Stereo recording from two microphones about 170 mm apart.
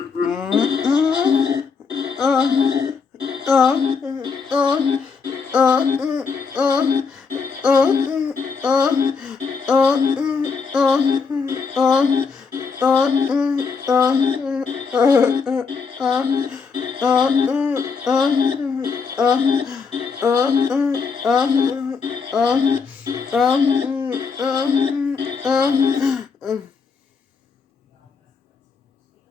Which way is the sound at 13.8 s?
20° right (ahead or behind).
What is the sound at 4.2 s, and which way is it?
Music, 25° right (ahead or behind).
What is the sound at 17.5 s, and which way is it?
Speech, 10° right (ahead or behind).